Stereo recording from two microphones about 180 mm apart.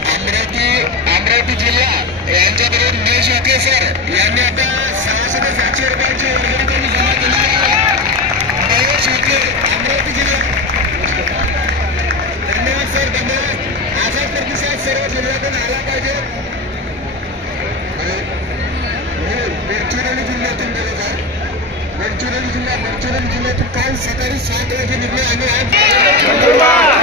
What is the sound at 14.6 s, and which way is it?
Music, 90° right.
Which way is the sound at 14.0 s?
90° right.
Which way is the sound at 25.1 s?
90° right.